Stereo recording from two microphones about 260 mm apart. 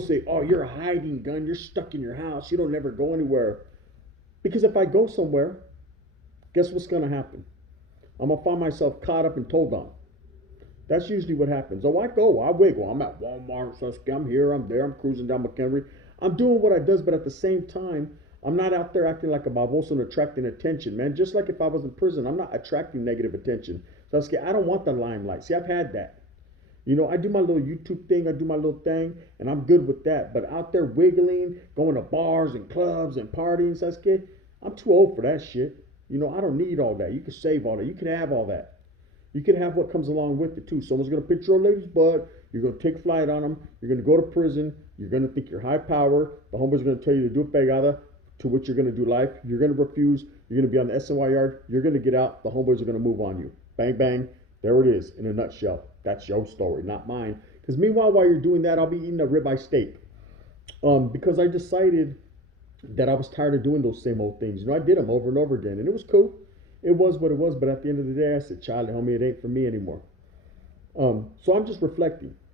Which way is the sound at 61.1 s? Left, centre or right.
Centre.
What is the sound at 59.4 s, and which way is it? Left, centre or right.
Speech, centre.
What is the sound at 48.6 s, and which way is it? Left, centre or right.
Speech, centre.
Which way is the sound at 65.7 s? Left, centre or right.
Right.